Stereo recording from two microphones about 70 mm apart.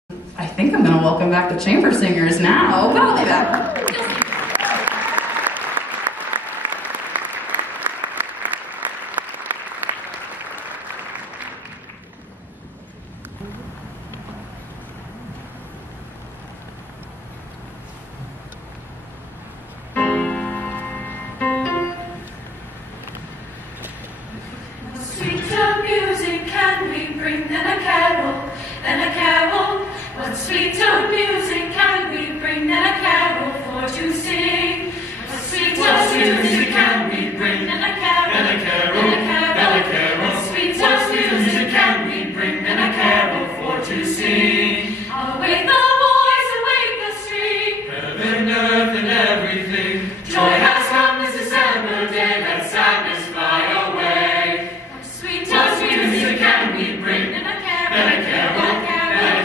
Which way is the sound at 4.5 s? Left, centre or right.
Right.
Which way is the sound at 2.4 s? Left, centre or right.
Left.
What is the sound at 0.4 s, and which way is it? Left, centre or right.
A woman's voice, centre.